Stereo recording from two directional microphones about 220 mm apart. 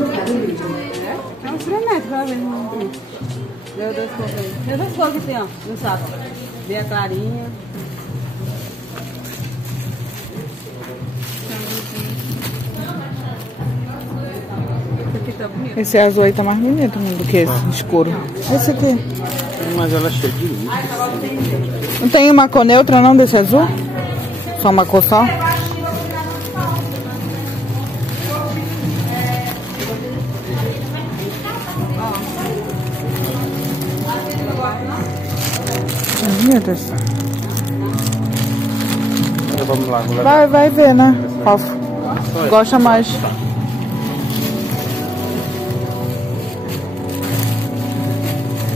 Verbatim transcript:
Não é pra ver, não. Deu duas cores aí. Deu duas cores que tem, ó, no saco. Dei a clarinha. Esse aqui tá bonito. Esse azul aí tá mais bonito do que esse escuro. Esse aqui. Mas ela é cheia de luz. Não tem uma cor neutra não desse azul? Só uma cor só? Vamos lá, vamos lá. Vai, vai ver, né? Qual gosta mais?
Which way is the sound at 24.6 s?
20° left (ahead or behind).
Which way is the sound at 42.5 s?
5° right (ahead or behind).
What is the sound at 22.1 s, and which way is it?
Speech, 20° left (ahead or behind).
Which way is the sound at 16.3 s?
30° left (ahead or behind).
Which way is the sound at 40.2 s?
5° left (ahead or behind).